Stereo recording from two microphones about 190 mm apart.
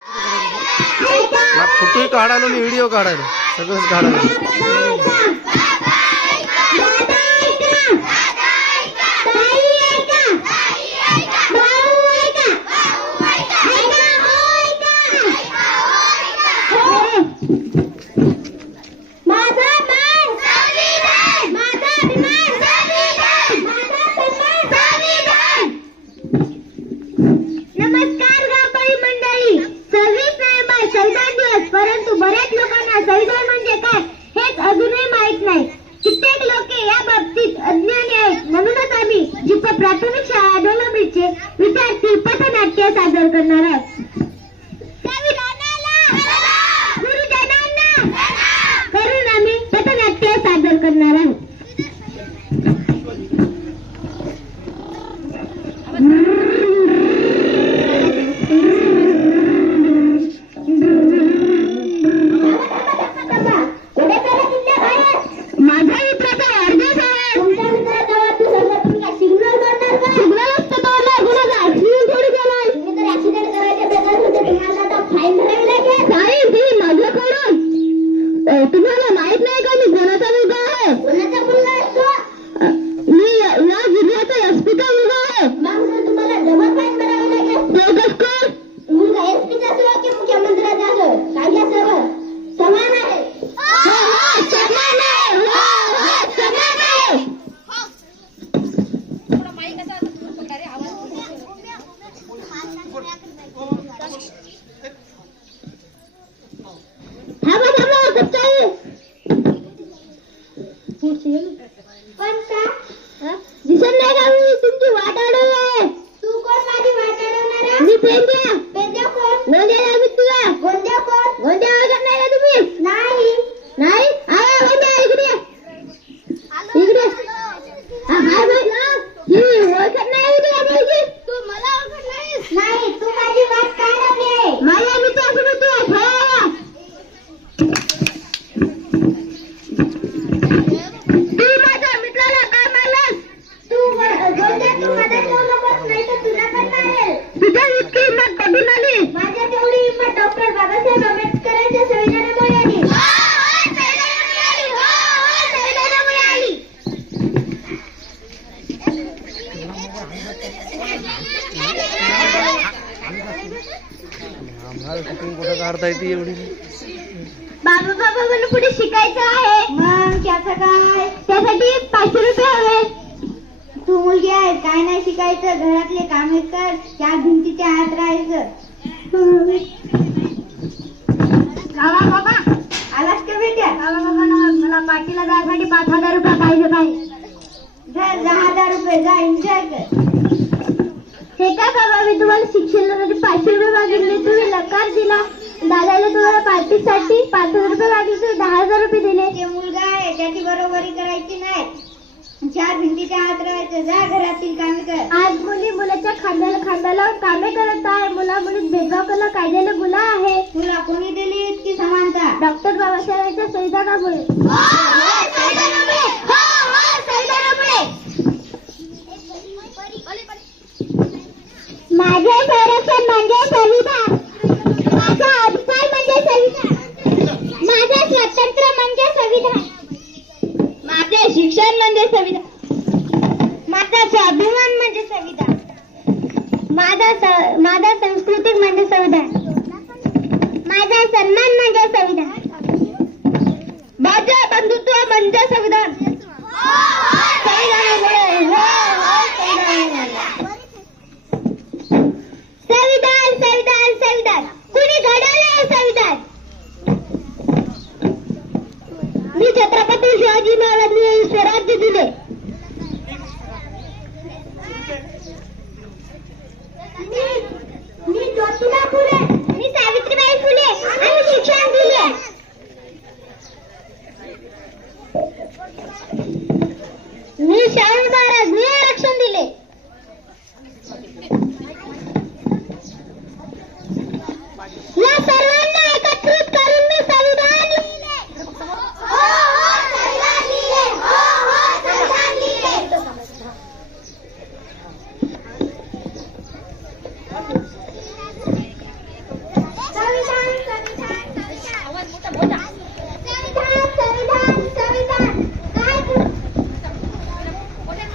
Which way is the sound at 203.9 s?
40° right (ahead or behind).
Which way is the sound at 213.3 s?
20° left (ahead or behind).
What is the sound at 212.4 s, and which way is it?
A woman's voice, 15° left (ahead or behind).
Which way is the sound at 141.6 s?
45° left (ahead or behind).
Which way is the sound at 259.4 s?
35° right (ahead or behind).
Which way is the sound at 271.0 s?
35° right (ahead or behind).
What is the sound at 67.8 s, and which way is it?
Music, 35° right (ahead or behind).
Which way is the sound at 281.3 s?
40° right (ahead or behind).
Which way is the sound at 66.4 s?
50° left (ahead or behind).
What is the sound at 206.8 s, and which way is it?
A child's voice, 15° left (ahead or behind).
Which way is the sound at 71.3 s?
35° right (ahead or behind).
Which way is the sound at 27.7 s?
35° left (ahead or behind).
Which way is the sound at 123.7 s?
55° right (ahead or behind).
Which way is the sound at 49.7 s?
40° left (ahead or behind).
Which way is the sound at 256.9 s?
40° right (ahead or behind).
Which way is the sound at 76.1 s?
50° right (ahead or behind).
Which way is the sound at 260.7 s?
35° right (ahead or behind).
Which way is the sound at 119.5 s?
50° right (ahead or behind).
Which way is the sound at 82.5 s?
65° right (ahead or behind).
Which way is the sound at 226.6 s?
40° right (ahead or behind).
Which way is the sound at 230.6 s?
45° right (ahead or behind).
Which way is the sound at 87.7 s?
60° right (ahead or behind).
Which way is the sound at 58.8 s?
40° left (ahead or behind).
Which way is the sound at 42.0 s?
35° left (ahead or behind).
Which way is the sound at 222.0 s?
10° left (ahead or behind).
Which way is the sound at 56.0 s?
40° left (ahead or behind).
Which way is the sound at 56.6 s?
40° left (ahead or behind).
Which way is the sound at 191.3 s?
15° left (ahead or behind).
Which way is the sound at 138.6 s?
20° left (ahead or behind).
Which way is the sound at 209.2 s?
15° left (ahead or behind).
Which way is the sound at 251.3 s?
35° right (ahead or behind).